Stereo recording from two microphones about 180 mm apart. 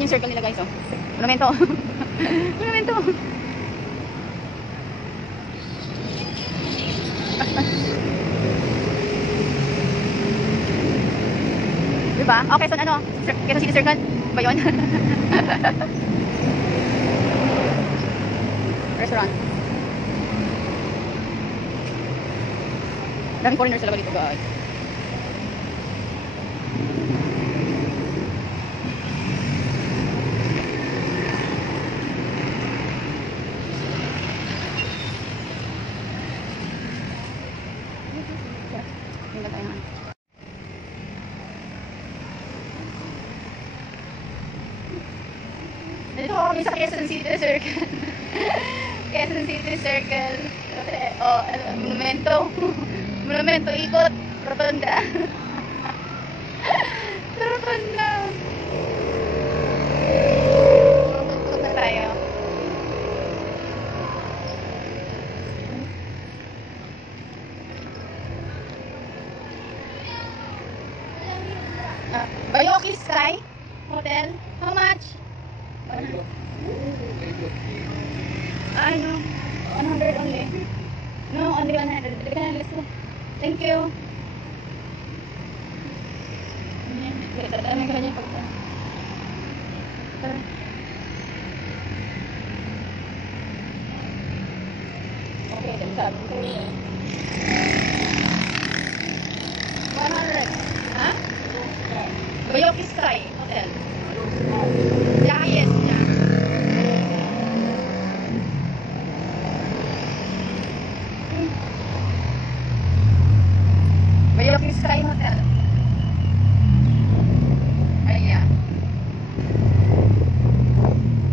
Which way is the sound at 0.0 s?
30° left (ahead or behind).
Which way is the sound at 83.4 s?
40° right (ahead or behind).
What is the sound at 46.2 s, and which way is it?
A woman's voice, centre (ahead or behind).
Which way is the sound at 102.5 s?
40° right (ahead or behind).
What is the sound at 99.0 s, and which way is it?
Vehicle, 20° left (ahead or behind).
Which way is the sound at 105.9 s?
60° left (ahead or behind).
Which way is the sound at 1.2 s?
10° left (ahead or behind).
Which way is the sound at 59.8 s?
60° left (ahead or behind).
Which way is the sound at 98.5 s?
5° left (ahead or behind).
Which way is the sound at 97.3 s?
55° right (ahead or behind).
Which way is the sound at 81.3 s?
40° right (ahead or behind).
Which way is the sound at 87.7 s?
35° right (ahead or behind).